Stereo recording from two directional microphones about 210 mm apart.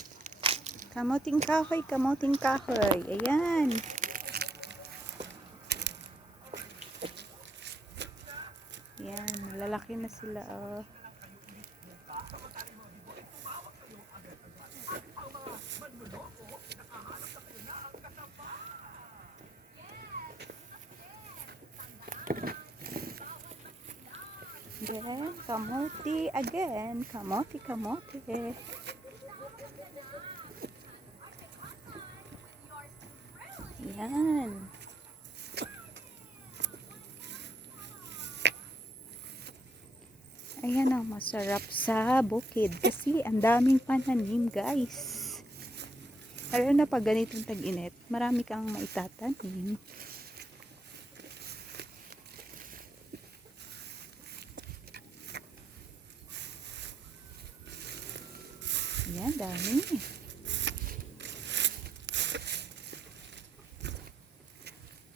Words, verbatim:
Kamuting kahoy, kamuting kahoy. Ayan. Ayan, lalaki na sila, oh. Yeah, kamote again. Kamote, kamote. Yan. Ayan ang masarap sa bukid. Kasi ang daming pananim, guys. Lalo na pag ganitong tag-init, marami kang maitatanim. Yan, dami.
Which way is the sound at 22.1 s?
40° right (ahead or behind).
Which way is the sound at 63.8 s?
55° right (ahead or behind).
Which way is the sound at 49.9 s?
45° right (ahead or behind).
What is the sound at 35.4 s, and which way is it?
Vehicle, 50° right (ahead or behind).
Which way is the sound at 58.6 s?
55° right (ahead or behind).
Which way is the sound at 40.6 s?
10° left (ahead or behind).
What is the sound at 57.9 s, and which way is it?
Vehicle, 55° right (ahead or behind).